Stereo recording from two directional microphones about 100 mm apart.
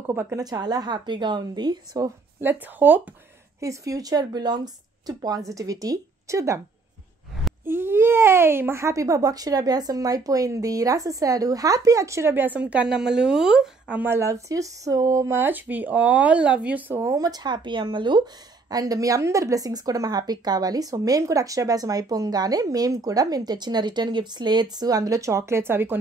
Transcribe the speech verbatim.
ఒక పక్కన చాలా హ్యాపీగా ఉంది. So let's hope his future belongs to positivity. చూద్దాం. ఏ మా హ్యాపీ బాబు అక్షరాభ్యాసం అయిపోయింది, రాసేసాడు. హ్యాపీ అక్షరాభ్యాసం కన్నమ్మలు. అమ్మ loves you so much, we all love you so much happy అమ్మలు. అండ్ మీ అందరి బ్లెస్సింగ్స్ కూడా మా హ్యాపీకి కావాలి. సో మేము కూడా అక్షరాభ్యాసం అయిపోగానే మేము కూడా మేము తెచ్చిన రిటర్న్ గిఫ్ట్ స్లేట్స్, అందులో చాక్లెట్స్ అవి కొన్ని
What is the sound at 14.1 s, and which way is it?
Speech, 30° right (ahead or behind).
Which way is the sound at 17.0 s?
35° right (ahead or behind).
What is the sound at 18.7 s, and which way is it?
Speech, 40° right (ahead or behind).